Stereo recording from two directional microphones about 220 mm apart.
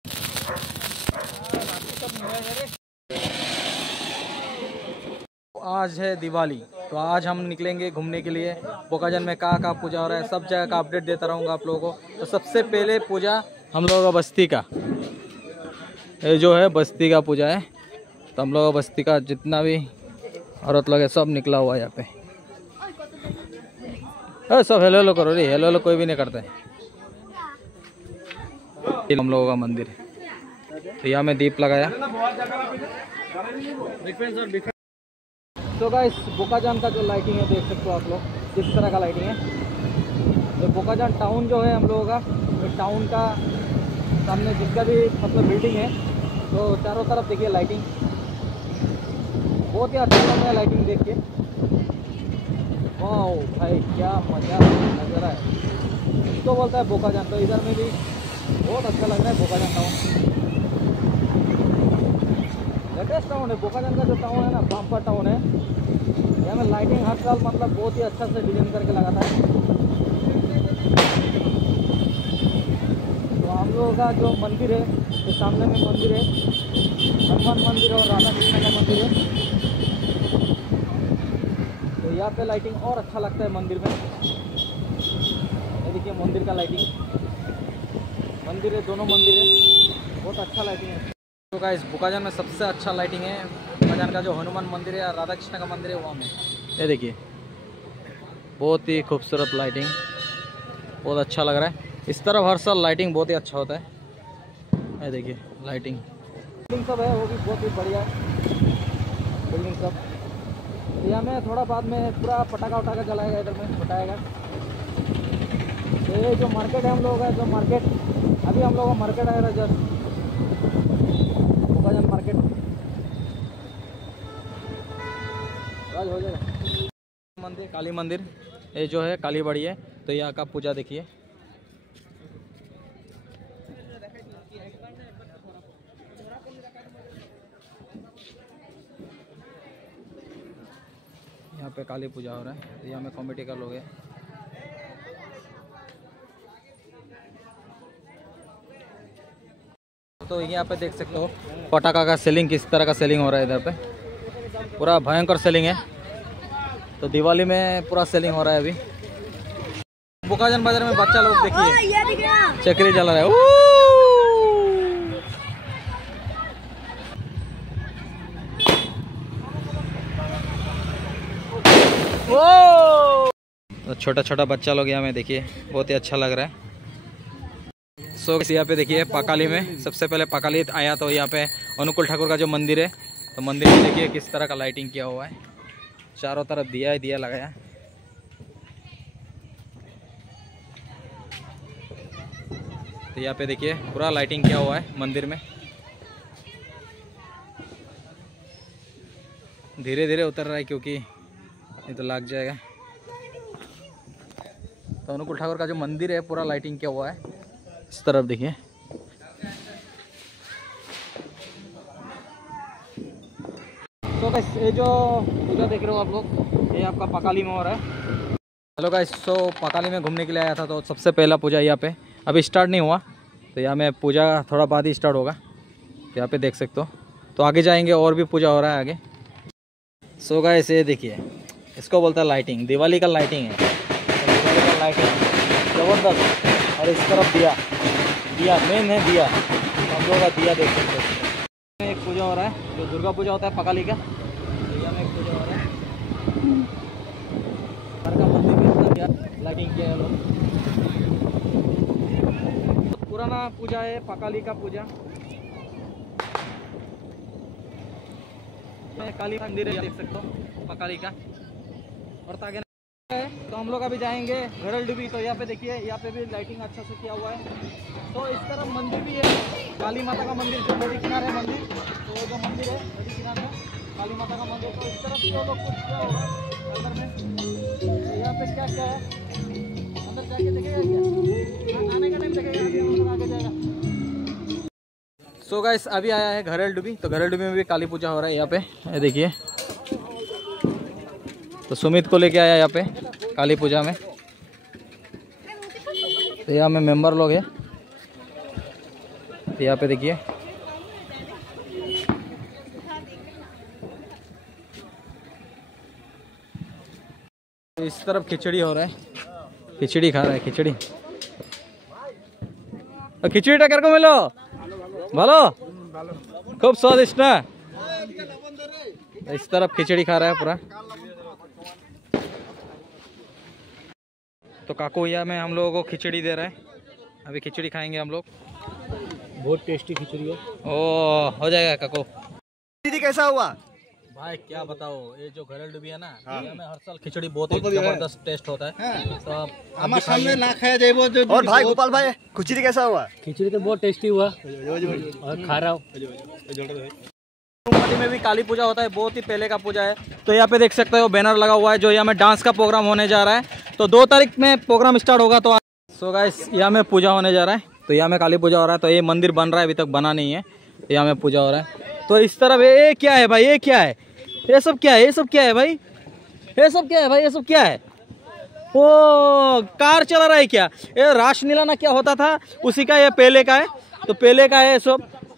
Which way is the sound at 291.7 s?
Centre (ahead or behind).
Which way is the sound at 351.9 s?
5° right (ahead or behind).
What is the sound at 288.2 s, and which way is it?
Speech, 25° left (ahead or behind).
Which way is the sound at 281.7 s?
45° right (ahead or behind).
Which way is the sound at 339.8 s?
55° left (ahead or behind).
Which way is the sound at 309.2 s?
10° left (ahead or behind).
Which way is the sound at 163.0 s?
Centre (ahead or behind).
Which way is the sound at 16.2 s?
Centre (ahead or behind).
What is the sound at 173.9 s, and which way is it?
Speech, 5° left (ahead or behind).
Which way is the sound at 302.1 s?
40° left (ahead or behind).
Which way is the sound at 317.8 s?
45° right (ahead or behind).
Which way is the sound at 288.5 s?
5° right (ahead or behind).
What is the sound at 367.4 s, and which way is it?
Speech, 5° left (ahead or behind).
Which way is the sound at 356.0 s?
5° left (ahead or behind).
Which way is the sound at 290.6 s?
25° left (ahead or behind).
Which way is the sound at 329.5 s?
40° right (ahead or behind).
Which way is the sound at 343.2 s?
20° left (ahead or behind).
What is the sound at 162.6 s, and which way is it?
Speech, centre (ahead or behind).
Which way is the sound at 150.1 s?
Centre (ahead or behind).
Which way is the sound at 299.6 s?
10° left (ahead or behind).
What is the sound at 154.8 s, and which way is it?
Speech, 5° right (ahead or behind).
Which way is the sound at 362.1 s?
5° right (ahead or behind).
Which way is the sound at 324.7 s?
5° left (ahead or behind).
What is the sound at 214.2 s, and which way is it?
Speech, 15° right (ahead or behind).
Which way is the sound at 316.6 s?
5° right (ahead or behind).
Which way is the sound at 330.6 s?
5° left (ahead or behind).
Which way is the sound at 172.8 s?
5° left (ahead or behind).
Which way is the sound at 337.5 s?
50° left (ahead or behind).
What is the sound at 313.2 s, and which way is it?
Speech, 5° right (ahead or behind).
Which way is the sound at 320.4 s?
5° right (ahead or behind).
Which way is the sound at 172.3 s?
5° right (ahead or behind).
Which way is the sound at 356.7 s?
10° right (ahead or behind).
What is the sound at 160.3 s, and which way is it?
Speech, centre (ahead or behind).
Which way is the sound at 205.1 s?
Centre (ahead or behind).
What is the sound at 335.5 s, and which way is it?
A man's voice, 20° left (ahead or behind).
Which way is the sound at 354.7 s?
20° right (ahead or behind).